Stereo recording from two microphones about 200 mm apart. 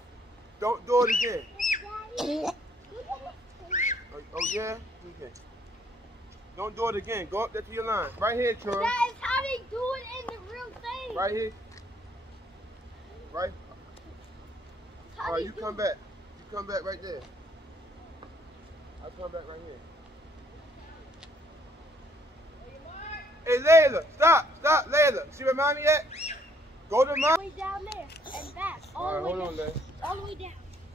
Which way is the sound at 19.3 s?
25° right (ahead or behind).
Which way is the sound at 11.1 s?
15° right (ahead or behind).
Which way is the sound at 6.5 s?
15° right (ahead or behind).